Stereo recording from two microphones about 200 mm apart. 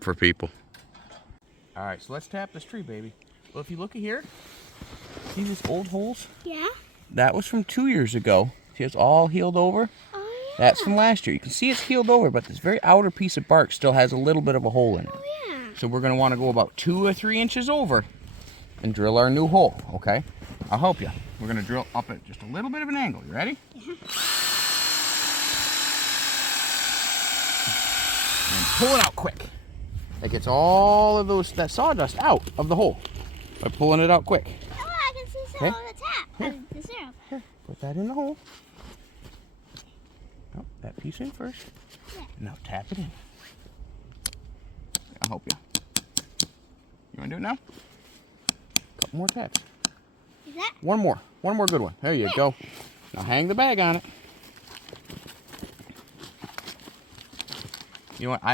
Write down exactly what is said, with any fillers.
for people. All right, so let's tap this tree, baby. Well, if you look at here, see these old holes? Yeah. That was from two years ago. See, it's all healed over. Oh, yeah. That's from last year. You can see it's healed over, but this very outer piece of bark still has a little bit of a hole in it. Oh, yeah. So we're going to want to go about two or three inches over and drill our new hole, okay? I'll help you. We're going to drill up at just a little bit of an angle. You ready? Yeah. And pull it out quick. That gets all of those that sawdust out of the hole by pulling it out quick. Oh, I can see some okay. on the tap. Here. The syrup. Here. Put that in the hole. Oh, that piece in first. Yeah. Now tap it in. I'll help you. You want to do it now? A couple more taps. Is that? One more. One more good one. There you yeah. go. Now hang the bag on it. You know what? I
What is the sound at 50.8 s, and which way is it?
Speech, 20° right (ahead or behind).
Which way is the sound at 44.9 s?
25° left (ahead or behind).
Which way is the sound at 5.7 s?
30° right (ahead or behind).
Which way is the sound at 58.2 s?
5° right (ahead or behind).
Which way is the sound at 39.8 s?
20° left (ahead or behind).